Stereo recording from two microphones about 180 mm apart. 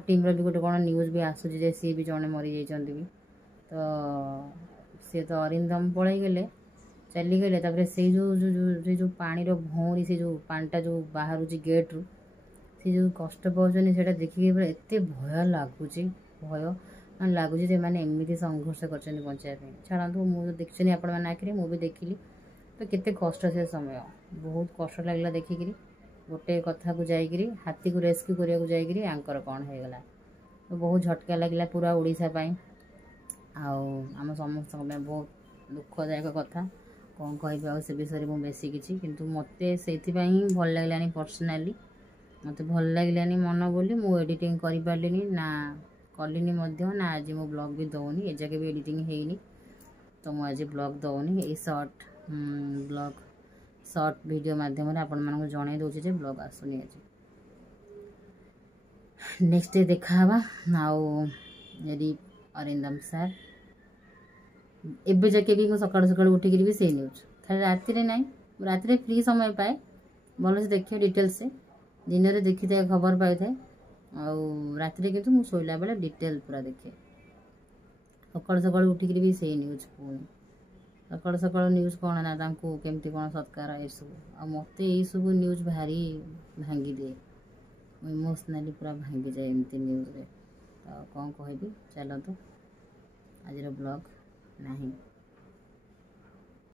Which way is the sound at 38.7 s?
10° right (ahead or behind).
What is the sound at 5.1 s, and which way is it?
A woman's voice, 10° right (ahead or behind).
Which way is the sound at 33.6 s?
10° right (ahead or behind).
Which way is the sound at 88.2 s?
20° right (ahead or behind).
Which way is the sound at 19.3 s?
10° right (ahead or behind).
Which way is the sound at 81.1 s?
20° right (ahead or behind).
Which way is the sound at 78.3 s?
20° right (ahead or behind).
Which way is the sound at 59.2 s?
15° right (ahead or behind).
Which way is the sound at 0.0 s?
15° right (ahead or behind).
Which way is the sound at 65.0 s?
20° right (ahead or behind).